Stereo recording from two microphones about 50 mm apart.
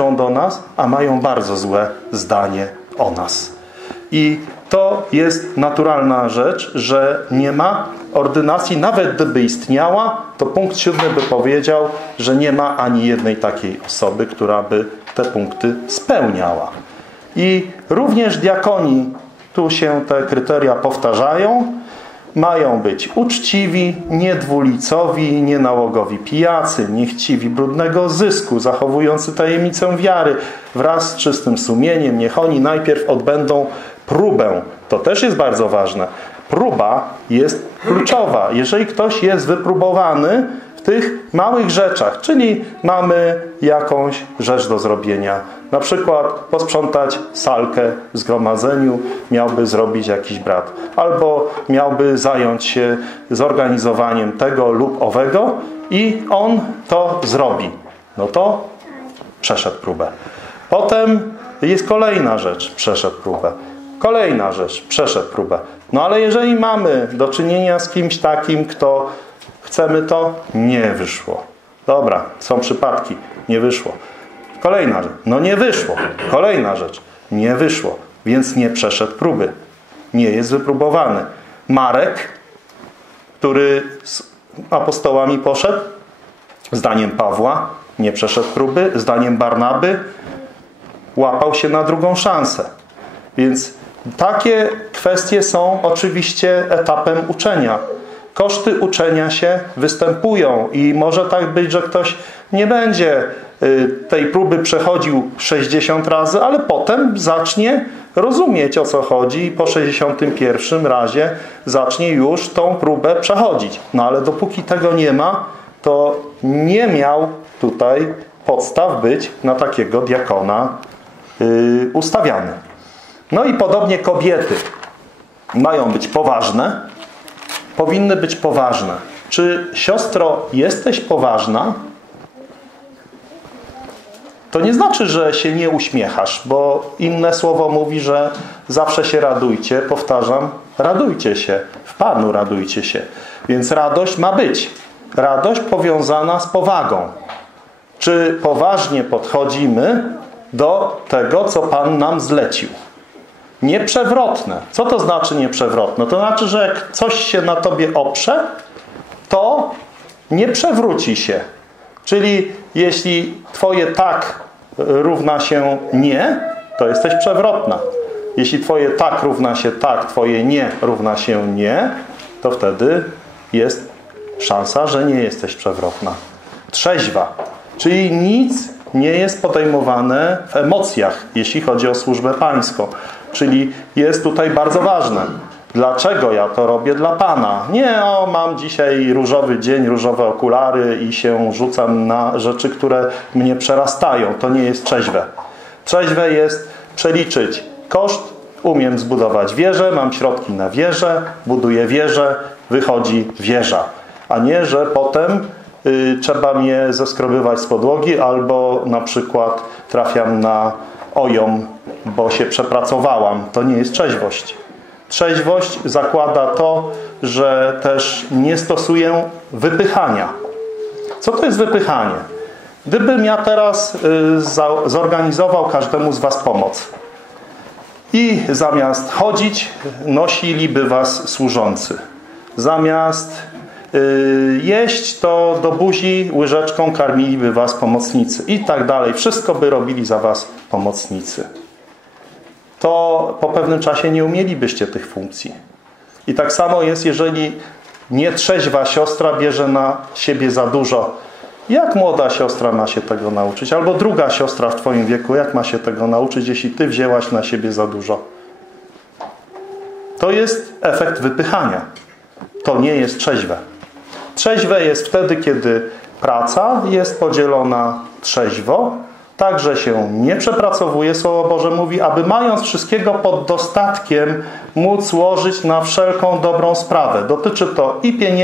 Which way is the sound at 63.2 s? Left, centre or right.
Centre.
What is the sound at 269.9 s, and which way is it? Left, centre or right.
Speech, centre.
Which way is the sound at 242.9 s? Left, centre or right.
Left.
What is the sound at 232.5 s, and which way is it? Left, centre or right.
Speech, left.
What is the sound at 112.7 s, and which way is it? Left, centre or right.
A man's voice, centre.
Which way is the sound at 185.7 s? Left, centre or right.
Left.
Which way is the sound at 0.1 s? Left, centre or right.
Left.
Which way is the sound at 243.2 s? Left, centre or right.
Centre.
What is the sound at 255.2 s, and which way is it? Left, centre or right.
Speech, centre.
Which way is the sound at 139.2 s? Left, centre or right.
Left.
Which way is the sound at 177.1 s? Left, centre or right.
Centre.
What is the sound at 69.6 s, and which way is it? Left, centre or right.
Speech, left.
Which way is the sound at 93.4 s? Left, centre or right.
Centre.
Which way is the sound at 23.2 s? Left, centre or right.
Left.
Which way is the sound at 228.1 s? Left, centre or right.
Left.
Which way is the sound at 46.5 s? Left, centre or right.
Left.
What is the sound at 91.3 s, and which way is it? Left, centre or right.
Speech, centre.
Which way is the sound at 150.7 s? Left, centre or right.
Centre.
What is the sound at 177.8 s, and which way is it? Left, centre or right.
Speech, left.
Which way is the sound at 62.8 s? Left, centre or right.
Left.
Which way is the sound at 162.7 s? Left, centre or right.
Left.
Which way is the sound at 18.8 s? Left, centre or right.
Centre.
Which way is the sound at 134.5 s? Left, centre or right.
Left.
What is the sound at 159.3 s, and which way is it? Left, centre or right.
Speech, left.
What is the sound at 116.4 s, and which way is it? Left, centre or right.
A man's voice, left.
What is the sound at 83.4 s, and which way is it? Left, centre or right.
Speech, centre.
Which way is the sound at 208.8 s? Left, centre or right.
Left.